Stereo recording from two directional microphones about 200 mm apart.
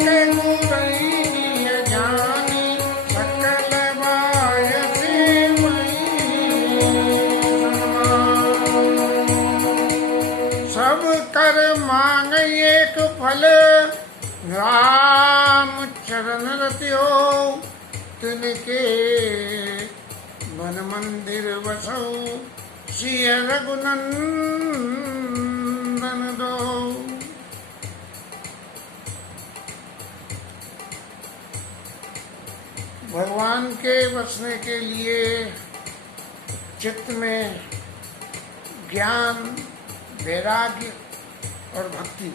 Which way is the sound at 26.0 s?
10° left (ahead or behind).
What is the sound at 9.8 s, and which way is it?
Music, 25° left (ahead or behind).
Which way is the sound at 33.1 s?
10° left (ahead or behind).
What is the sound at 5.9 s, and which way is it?
Music, 45° left (ahead or behind).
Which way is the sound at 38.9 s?
10° left (ahead or behind).